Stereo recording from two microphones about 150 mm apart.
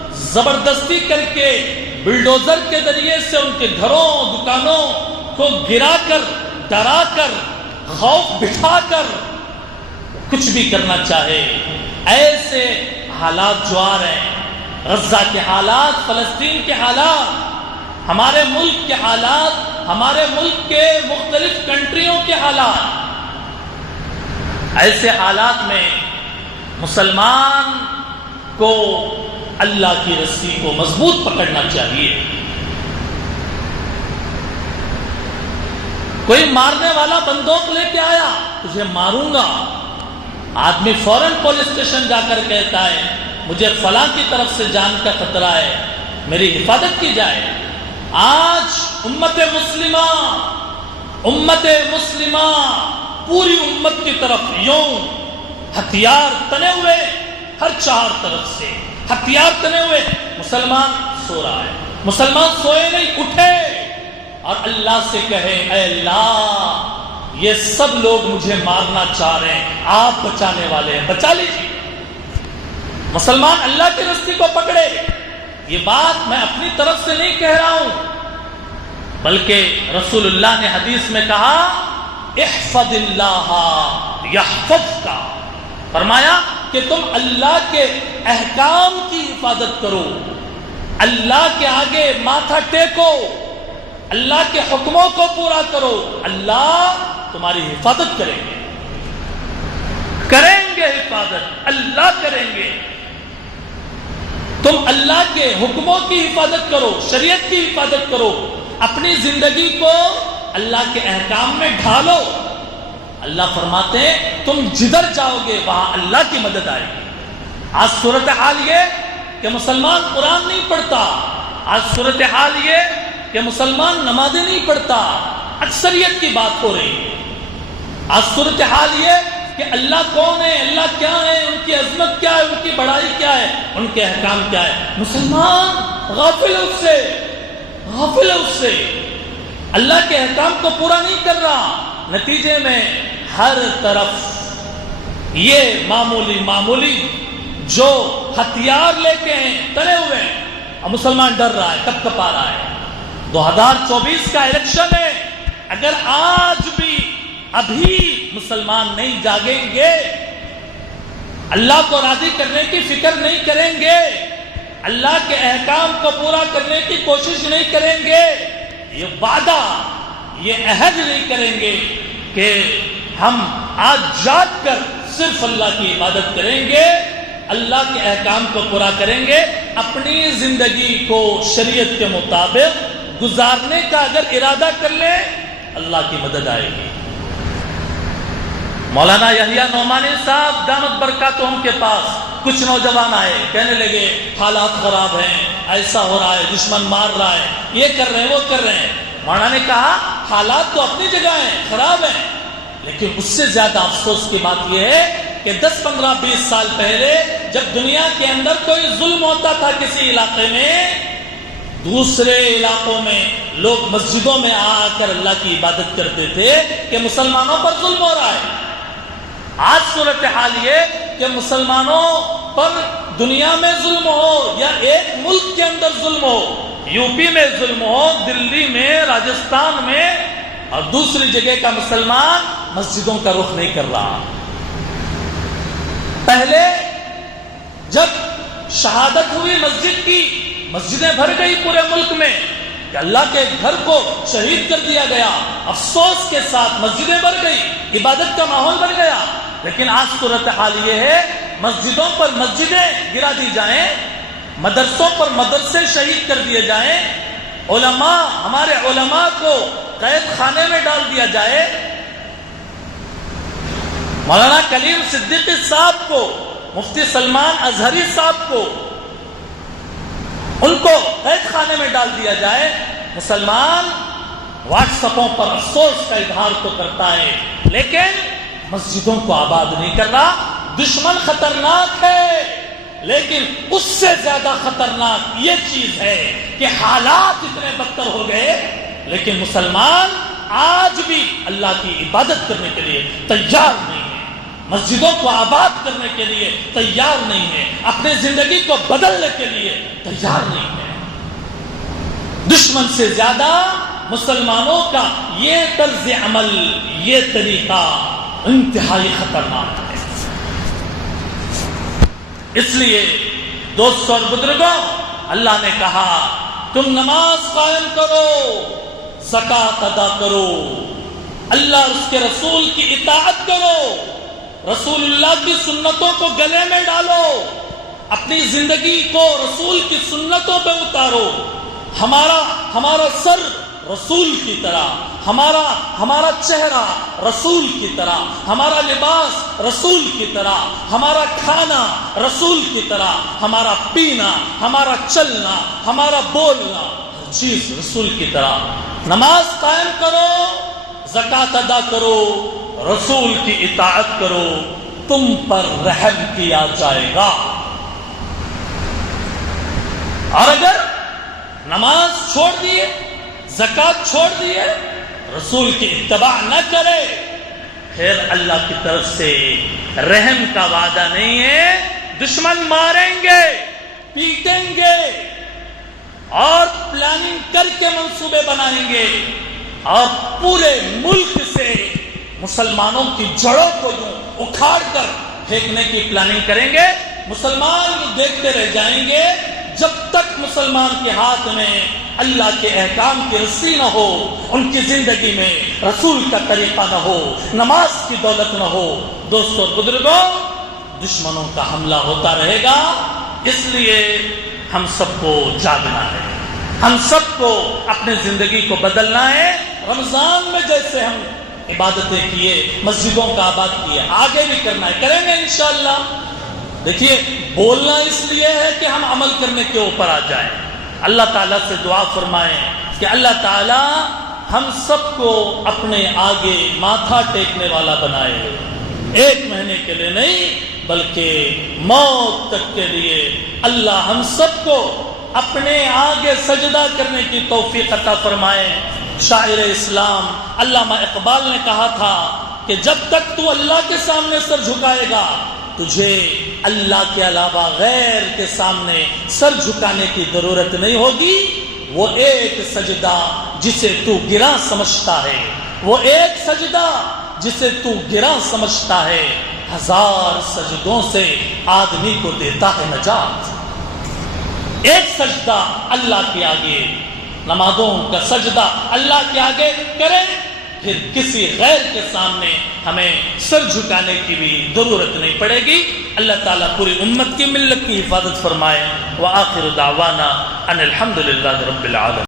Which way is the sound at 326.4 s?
35° left (ahead or behind).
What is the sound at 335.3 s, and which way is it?
A man's voice, 30° left (ahead or behind).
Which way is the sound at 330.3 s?
35° left (ahead or behind).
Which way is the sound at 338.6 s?
30° left (ahead or behind).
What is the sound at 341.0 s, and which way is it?
A man's voice, 35° left (ahead or behind).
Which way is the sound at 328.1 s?
30° left (ahead or behind).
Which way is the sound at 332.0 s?
35° left (ahead or behind).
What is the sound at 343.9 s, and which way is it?
A man's voice, 30° left (ahead or behind).